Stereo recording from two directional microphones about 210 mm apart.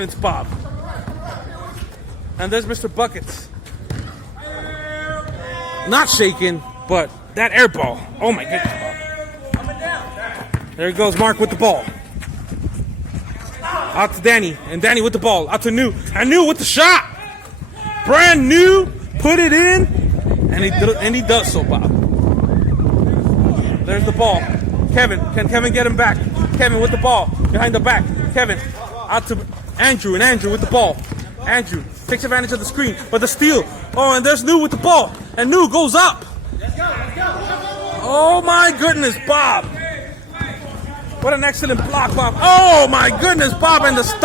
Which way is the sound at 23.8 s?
5° left (ahead or behind).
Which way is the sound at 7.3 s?
Centre (ahead or behind).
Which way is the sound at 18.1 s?
Centre (ahead or behind).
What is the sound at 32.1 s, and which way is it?
A man's voice, 15° left (ahead or behind).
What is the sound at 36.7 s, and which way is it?
Music, 55° left (ahead or behind).